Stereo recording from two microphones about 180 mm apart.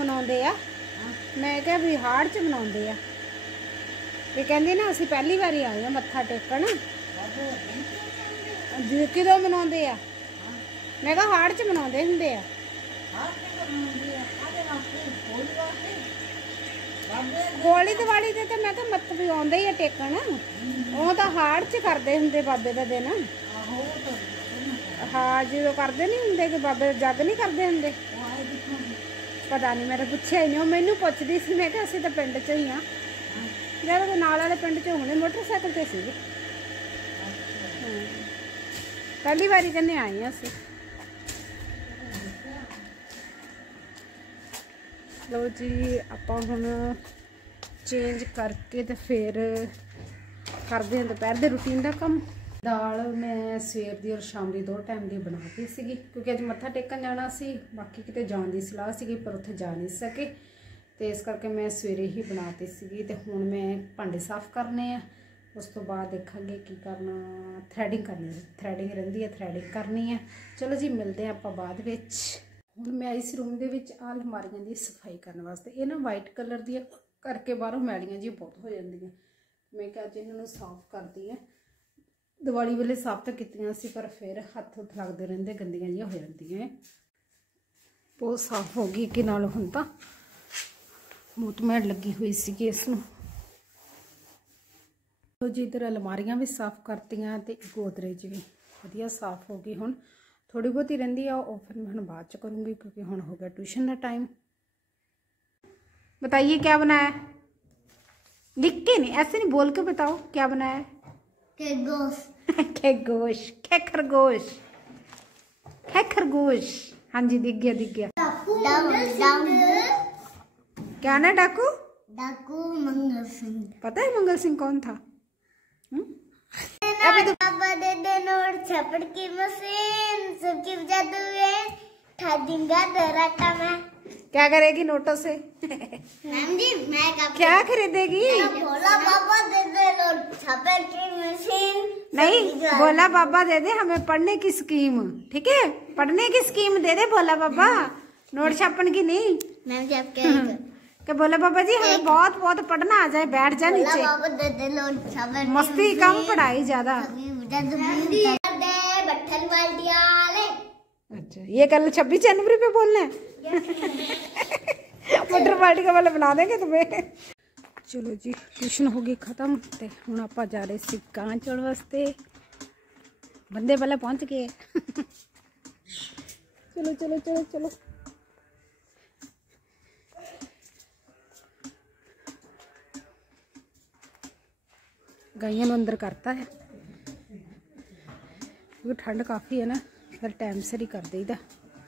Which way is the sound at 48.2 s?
Centre (ahead or behind).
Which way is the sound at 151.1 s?
Centre (ahead or behind).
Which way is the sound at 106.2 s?
Centre (ahead or behind).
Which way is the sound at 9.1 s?
5° right (ahead or behind).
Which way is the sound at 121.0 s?
5° right (ahead or behind).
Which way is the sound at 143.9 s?
5° right (ahead or behind).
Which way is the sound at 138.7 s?
85° right.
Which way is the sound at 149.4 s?
85° right.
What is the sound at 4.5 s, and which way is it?
Speech, 10° right (ahead or behind).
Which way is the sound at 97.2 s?
5° left (ahead or behind).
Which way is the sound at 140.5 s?
10° right (ahead or behind).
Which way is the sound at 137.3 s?
Centre (ahead or behind).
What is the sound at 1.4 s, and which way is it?
Speech, 5° right (ahead or behind).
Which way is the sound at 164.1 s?
Centre (ahead or behind).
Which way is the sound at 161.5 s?
Centre (ahead or behind).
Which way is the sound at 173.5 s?
5° left (ahead or behind).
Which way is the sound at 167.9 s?
Centre (ahead or behind).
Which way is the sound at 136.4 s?
50° right (ahead or behind).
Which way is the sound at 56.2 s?
Centre (ahead or behind).